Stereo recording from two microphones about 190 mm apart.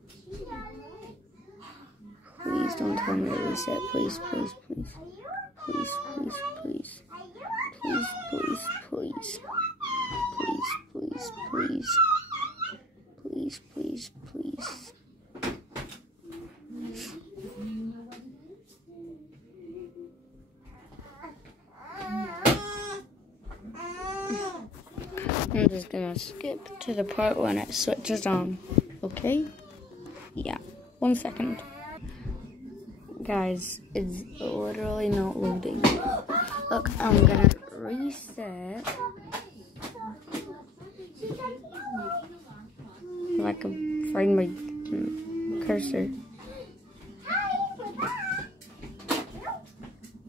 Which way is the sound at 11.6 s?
Centre (ahead or behind).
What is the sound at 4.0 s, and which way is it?
A child's voice, 5° left (ahead or behind).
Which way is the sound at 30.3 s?
5° left (ahead or behind).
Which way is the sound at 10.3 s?
5° left (ahead or behind).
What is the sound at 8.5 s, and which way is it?
Speech, 10° left (ahead or behind).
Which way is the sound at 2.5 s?
Centre (ahead or behind).